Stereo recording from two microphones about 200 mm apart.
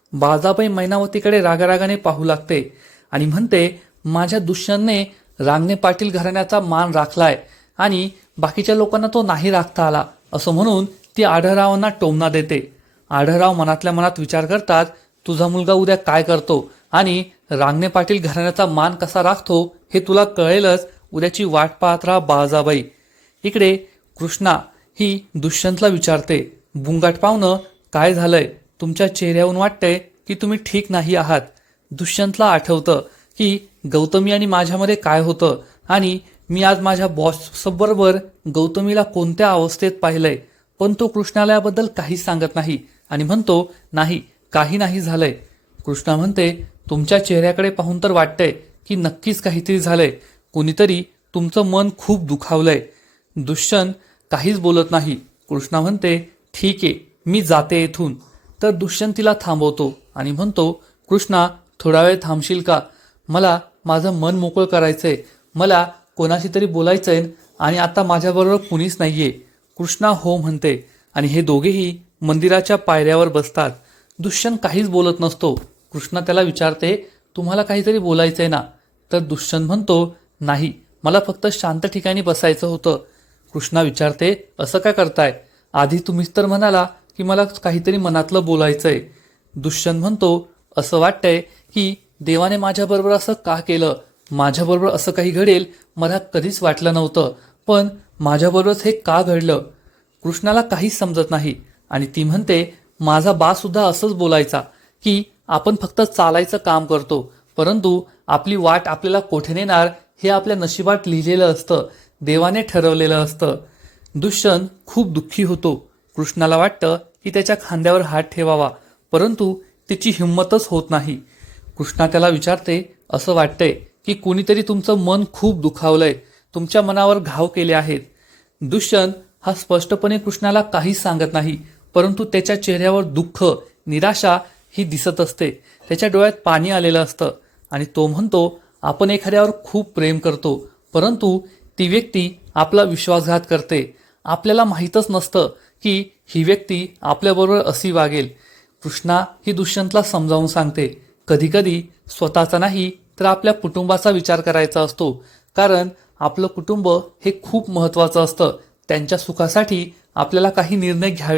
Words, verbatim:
बाळजाबाई मैनावतीकडे रागारागाने पाहू लागते आणि म्हणते, माझ्या दुष्यंतने रांगणे पाटील घराण्याचा मान राखलाय आणि बाकीच्या लोकांना तो नाही राखता आला, असं म्हणून ती आढळरावांना टोमणा देते. आढळराव मनातल्या मनात विचार करतात, तुझा मुलगा उद्या काय करतो आणि रांगणे पाटील घराण्याचा मान कसा राखतो हे तुला कळेलच. उद्याची वाट पाहत राहा बाळजाबाई. इकडे कृष्णा ही दुष्यंतला विचारते, बुंगाट पाहुणं काय झालंय? तुमच्या चेहऱ्यावरून वाटतंय की तुम्ही ठीक नाही आहात. दुष्यंतला आठवतं की गौतमी आणि माझ्यामध्ये काय होतं आणि मी आज माझ्या बॉसबरोबर गौतमीला कोणत्या अवस्थेत पाहिलंय, पण तो कृष्णाला याबद्दल काहीच सांगत नाही आणि म्हणतो, नाही काही नाही झालंय. कृष्णा म्हणते, तुमच्या चेहऱ्याकडे पाहून तर वाटतंय की नक्कीच काहीतरी झालंय, कोणीतरी तुमचं मन खूप दुखावलंय. दुष्यंत काहीच बोलत नाही. कृष्णा म्हणते, ठीक आहे मी जाते इथून. तर दुष्यंत तिला थांबवतो आणि म्हणतो, कृष्णा थोडा वेळ थांबशील का? मला माझं मन मोकळं करायचंय, मला कोणाशी तरी बोलायचंय आणि आता माझ्याबरोबर कुणीच नाहीये. कृष्णा हो म्हणते आणि हे दोघेही मंदिराच्या पायऱ्यावर बसतात. दुष्यंत काहीच बोलत नसतो. कृष्णा त्याला विचारते, तुम्हाला काहीतरी बोलायचंय ना? तर दुष्यंत म्हणतो, नाही मला फक्त शांत ठिकाणी बसायचं होतं. कृष्णा विचारते, असं काय करताय? आधी तुम्हीच तर म्हणाला की मला काहीतरी मनातलं बोलायचंय. दुष्यंत म्हणतो, असं वाटतंय की देवाने माझ्याबरोबर असं का केलं? माझ्याबरोबर असं काही घडेल मला कधीच वाटलं नव्हतं, पण माझ्याबरोबरच हे का घडलं? कृष्णाला काहीच समजत नाही आणि ती म्हणते, माझा बा सुद्धा असंच बोलायचा की आपण फक्त चालायचं काम करतो, परंतु आपली वाट आपल्याला कोठे नेणार हे आपल्या नशिबात लिहिलेलं असतं, देवाने ठरवलेलं असतं. दुष्यंत खूप दुःखी होतो. कृष्णाला वाटतं की त्याच्या खांद्यावर हात ठेवावा, परंतु तिची हिंमतच होत नाही. कृष्णा त्याला विचारते, असं वाटतंय की कुणीतरी तुमचं मन खूप दुखावलंय, तुमच्या मनावर घाव केले आहेत. दुष्यंत हा स्पष्टपणे कृष्णाला काहीच सांगत नाही, परंतु त्याच्या चेहऱ्यावर दुःख, निराशा ही दिसत असते. त्याच्या डोळ्यात पाणी आलेलं असतं आणि तो म्हणतो, आपण एखाद्यावर खूप प्रेम करतो, परंतु ती व्यक्ती आपला विश्वासघात करते. आपल्याला माहीतच नसतं की ही व्यक्ती आपल्याबरोबर अशी वागेल. कृष्णा ही दुष्यंतला समजावून सांगते, कधीकधी स्वतःचा नाही तर आपल्या कुटुंबाचा विचार करायचा असतो, कारण आपलं कुटुंब हे खूप महत्त्वाचं असतं. त्यांच्या सुखासाठी आपल्याला काही निर्णय घ्यावे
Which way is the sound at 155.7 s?
15° left (ahead or behind).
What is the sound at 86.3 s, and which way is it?
Speech, 15° left (ahead or behind).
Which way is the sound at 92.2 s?
Centre (ahead or behind).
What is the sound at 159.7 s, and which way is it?
Speech, 20° left (ahead or behind).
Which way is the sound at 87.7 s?
15° left (ahead or behind).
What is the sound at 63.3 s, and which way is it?
Speech, 20° left (ahead or behind).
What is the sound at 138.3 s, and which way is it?
Speech, centre (ahead or behind).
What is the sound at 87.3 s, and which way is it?
Speech, centre (ahead or behind).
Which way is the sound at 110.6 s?
20° left (ahead or behind).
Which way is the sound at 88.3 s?
5° right (ahead or behind).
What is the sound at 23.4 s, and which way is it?
Speech, 5° right (ahead or behind).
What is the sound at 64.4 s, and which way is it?
Speech, centre (ahead or behind).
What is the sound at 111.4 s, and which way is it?
Speech, centre (ahead or behind).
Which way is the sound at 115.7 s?
Centre (ahead or behind).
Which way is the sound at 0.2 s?
10° right (ahead or behind).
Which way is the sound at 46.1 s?
Centre (ahead or behind).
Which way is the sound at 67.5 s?
5° left (ahead or behind).